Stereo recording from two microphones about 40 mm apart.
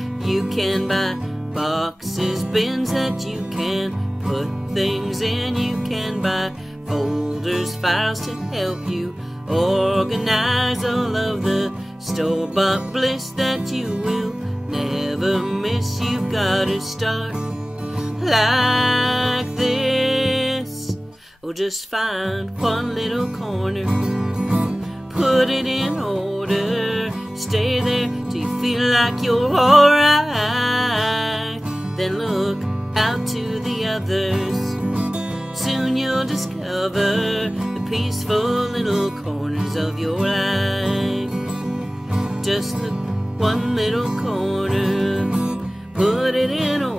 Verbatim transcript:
You can buy boxes, bins that you can put things in. You can buy folders, files to help you organize all of the store-bought bliss that you will never miss. You've got to start like this. Or just find one little corner, put it in order, stay there till you feel like you're alright. Then look out to the others. Soon you'll discover the peaceful little corners of your life. Just look one little corner, put it in order.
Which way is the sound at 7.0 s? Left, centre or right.
Centre.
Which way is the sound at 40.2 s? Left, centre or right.
Centre.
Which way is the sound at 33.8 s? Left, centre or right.
Centre.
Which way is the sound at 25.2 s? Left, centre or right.
Centre.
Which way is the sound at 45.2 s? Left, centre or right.
Right.